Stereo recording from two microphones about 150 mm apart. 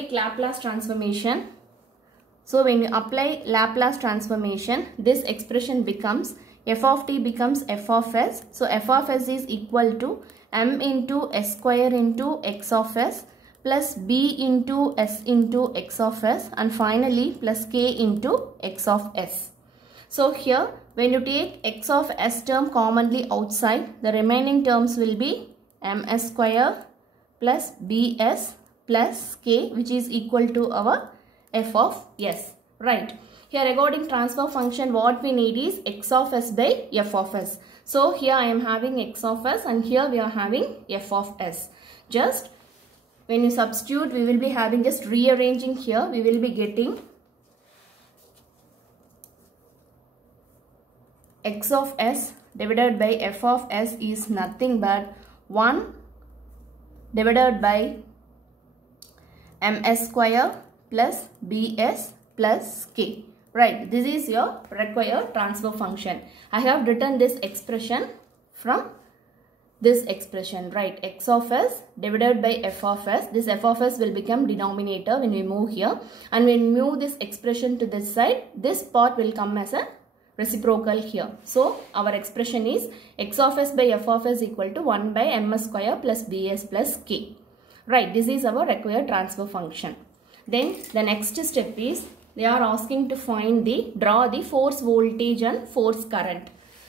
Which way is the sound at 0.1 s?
35° right (ahead or behind).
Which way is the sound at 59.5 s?
20° right (ahead or behind).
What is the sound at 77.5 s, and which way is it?
A woman's voice, 30° right (ahead or behind).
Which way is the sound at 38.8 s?
30° right (ahead or behind).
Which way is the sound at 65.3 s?
35° right (ahead or behind).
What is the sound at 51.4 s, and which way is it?
A woman's voice, 20° right (ahead or behind).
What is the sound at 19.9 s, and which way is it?
A woman's voice, 35° right (ahead or behind).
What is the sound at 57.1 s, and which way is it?
A woman's voice, 15° right (ahead or behind).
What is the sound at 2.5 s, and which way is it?
Speech, 20° right (ahead or behind).